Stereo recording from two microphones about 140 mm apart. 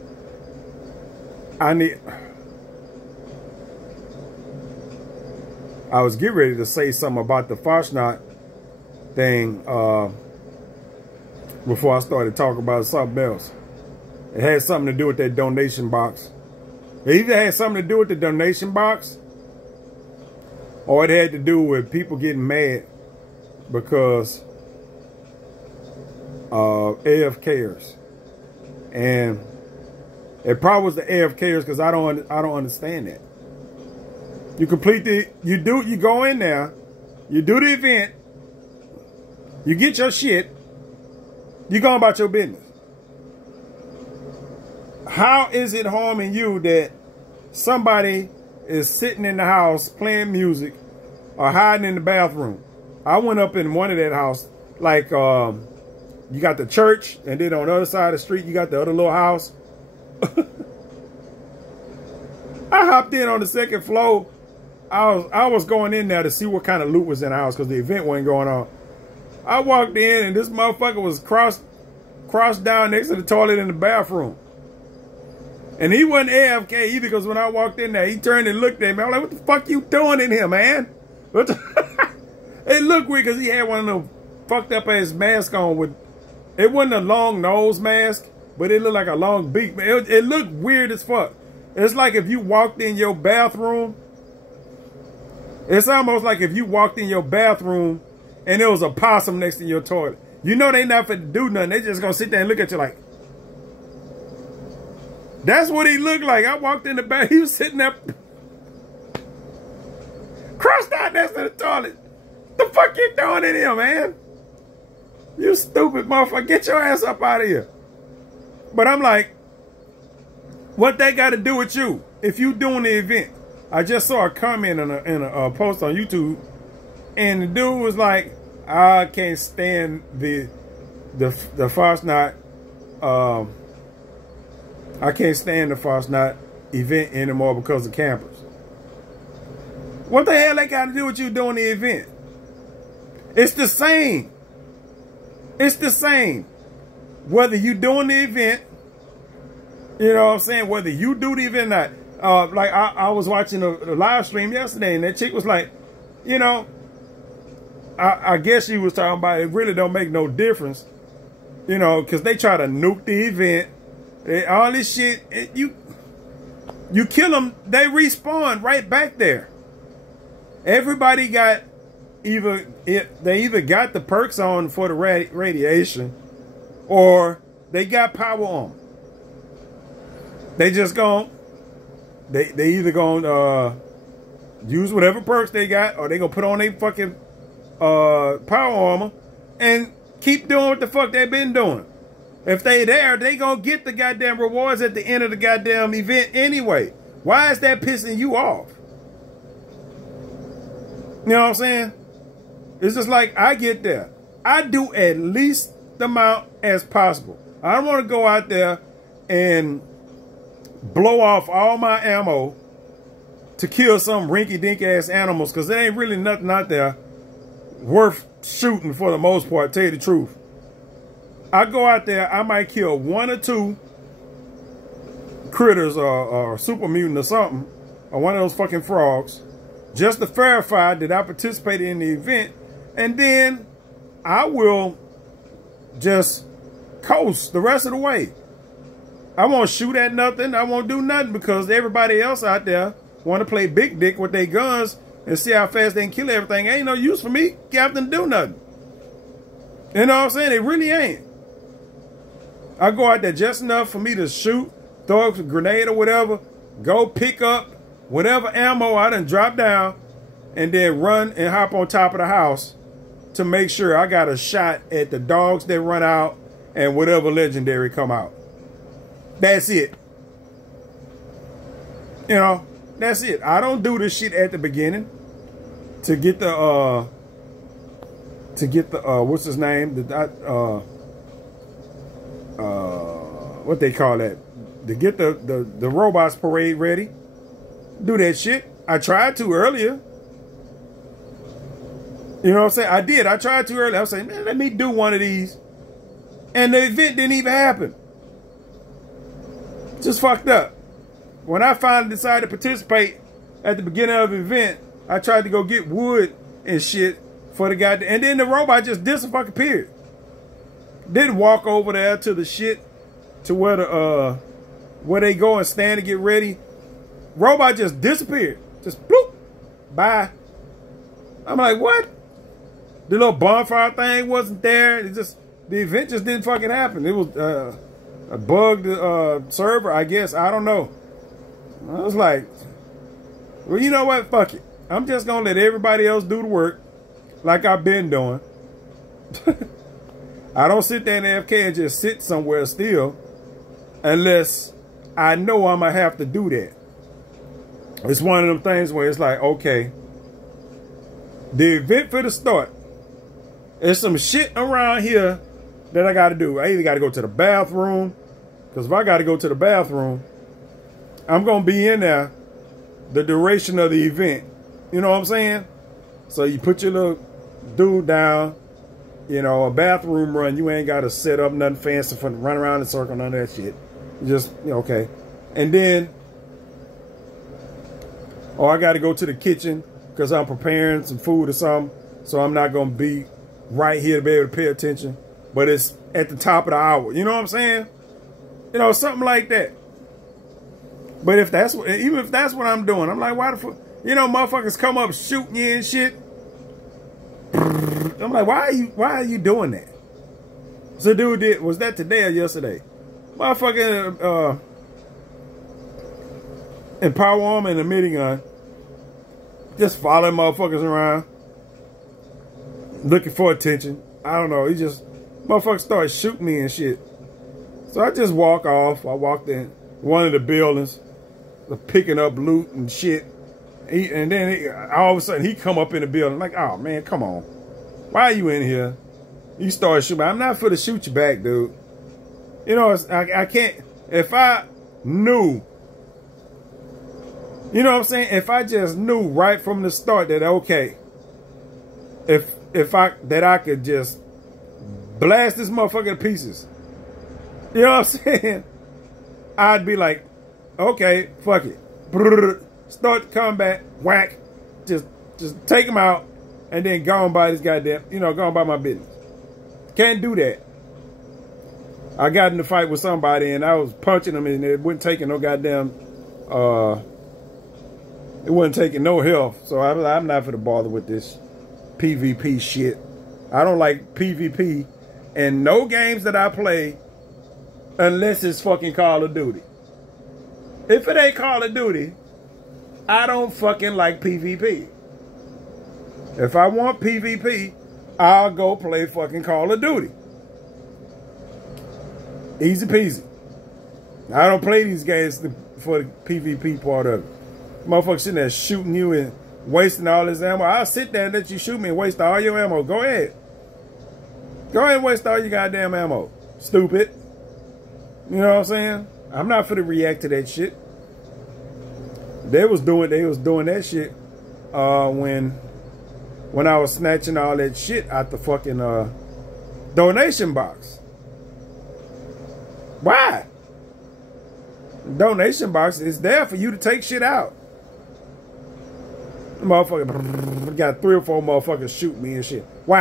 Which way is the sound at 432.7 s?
15° right (ahead or behind).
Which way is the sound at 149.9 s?
25° right (ahead or behind).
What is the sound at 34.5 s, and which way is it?
A man's voice, 15° right (ahead or behind).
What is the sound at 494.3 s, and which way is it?
A man's voice, 15° right (ahead or behind).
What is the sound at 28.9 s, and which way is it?
A man's voice, 15° right (ahead or behind).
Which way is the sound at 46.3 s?
25° right (ahead or behind).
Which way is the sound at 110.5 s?
20° right (ahead or behind).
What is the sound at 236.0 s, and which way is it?
Speech, 25° right (ahead or behind).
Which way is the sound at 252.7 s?
25° right (ahead or behind).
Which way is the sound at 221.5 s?
20° right (ahead or behind).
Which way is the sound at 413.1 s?
20° right (ahead or behind).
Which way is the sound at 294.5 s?
35° right (ahead or behind).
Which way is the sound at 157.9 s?
15° right (ahead or behind).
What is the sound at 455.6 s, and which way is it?
A man's voice, 20° right (ahead or behind).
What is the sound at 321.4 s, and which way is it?
A man's voice, 25° right (ahead or behind).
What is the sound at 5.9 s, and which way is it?
Speech, 15° right (ahead or behind).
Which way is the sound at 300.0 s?
25° right (ahead or behind).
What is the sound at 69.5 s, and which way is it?
Speech, 15° right (ahead or behind).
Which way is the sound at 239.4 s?
25° right (ahead or behind).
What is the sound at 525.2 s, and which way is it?
A man's voice, 15° right (ahead or behind).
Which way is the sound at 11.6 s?
15° right (ahead or behind).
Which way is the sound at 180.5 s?
20° right (ahead or behind).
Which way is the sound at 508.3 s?
20° right (ahead or behind).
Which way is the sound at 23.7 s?
15° right (ahead or behind).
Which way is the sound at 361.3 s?
20° right (ahead or behind).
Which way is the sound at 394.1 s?
25° right (ahead or behind).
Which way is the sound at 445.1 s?
20° right (ahead or behind).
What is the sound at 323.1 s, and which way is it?
A man's voice, 30° right (ahead or behind).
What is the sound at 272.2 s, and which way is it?
Speech, 25° right (ahead or behind).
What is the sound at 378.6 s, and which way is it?
Speech, 25° right (ahead or behind).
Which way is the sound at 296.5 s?
25° right (ahead or behind).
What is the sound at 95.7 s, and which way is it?
Speech, 20° right (ahead or behind).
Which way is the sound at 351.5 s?
25° right (ahead or behind).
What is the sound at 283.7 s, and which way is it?
Speech, 25° right (ahead or behind).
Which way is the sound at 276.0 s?
25° right (ahead or behind).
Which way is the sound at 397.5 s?
20° right (ahead or behind).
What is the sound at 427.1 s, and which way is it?
A man's voice, 5° right (ahead or behind).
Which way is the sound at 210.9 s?
20° right (ahead or behind).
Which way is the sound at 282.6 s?
25° right (ahead or behind).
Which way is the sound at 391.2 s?
25° right (ahead or behind).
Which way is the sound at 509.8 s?
15° right (ahead or behind).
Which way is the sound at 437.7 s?
15° right (ahead or behind).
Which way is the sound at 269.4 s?
25° right (ahead or behind).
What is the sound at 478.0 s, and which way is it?
Speech, 25° right (ahead or behind).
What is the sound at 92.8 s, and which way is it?
Speech, 20° right (ahead or behind).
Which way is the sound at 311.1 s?
25° right (ahead or behind).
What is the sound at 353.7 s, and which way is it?
A man's voice, 30° right (ahead or behind).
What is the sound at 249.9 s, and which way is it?
Speech, 20° right (ahead or behind).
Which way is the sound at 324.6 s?
20° right (ahead or behind).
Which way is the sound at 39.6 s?
15° right (ahead or behind).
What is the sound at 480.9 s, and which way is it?
Speech, 25° right (ahead or behind).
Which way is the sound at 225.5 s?
20° right (ahead or behind).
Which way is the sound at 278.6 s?
25° right (ahead or behind).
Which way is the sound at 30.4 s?
15° right (ahead or behind).